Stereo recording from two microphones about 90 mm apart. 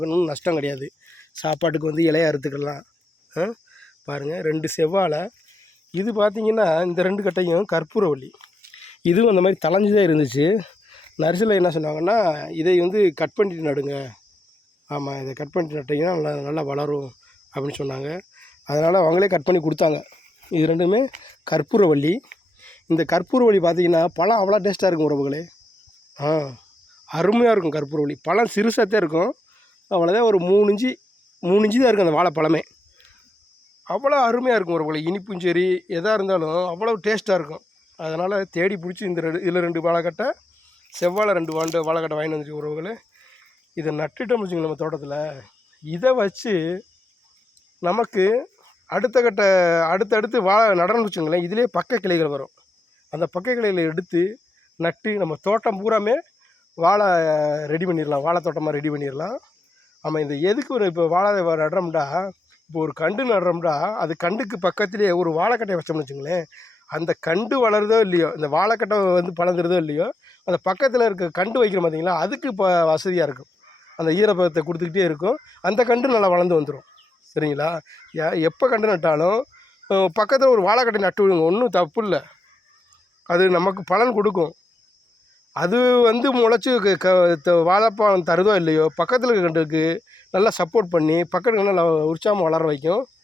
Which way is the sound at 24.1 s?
60° left (ahead or behind).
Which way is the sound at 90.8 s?
50° left (ahead or behind).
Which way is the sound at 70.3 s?
45° left (ahead or behind).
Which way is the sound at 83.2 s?
35° left (ahead or behind).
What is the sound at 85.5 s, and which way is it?
Speech, 40° left (ahead or behind).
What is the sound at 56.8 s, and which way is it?
Speech, 40° left (ahead or behind).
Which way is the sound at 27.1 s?
Centre (ahead or behind).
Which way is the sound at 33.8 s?
15° left (ahead or behind).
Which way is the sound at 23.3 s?
35° left (ahead or behind).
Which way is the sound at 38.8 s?
25° left (ahead or behind).